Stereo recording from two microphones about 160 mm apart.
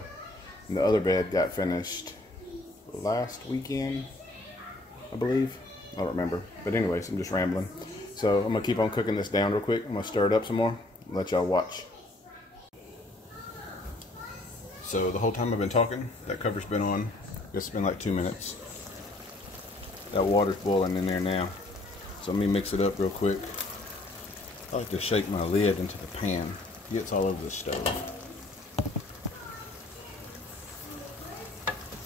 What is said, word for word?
And the other bed got finished last weekend, I believe. I don't remember. But anyways, I'm just rambling. So I'm going to keep on cooking this down real quick. I'm going to stir it up some more and let y'all watch. So the whole time I've been talking, that cover's been on. It's been like two minutes. That water's boiling in there now. So let me mix it up real quick. I like to shake my lid into the pan. It gets all over the stove.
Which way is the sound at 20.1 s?
30° left (ahead or behind).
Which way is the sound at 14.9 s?
50° left (ahead or behind).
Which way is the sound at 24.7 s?
40° left (ahead or behind).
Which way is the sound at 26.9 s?
50° left (ahead or behind).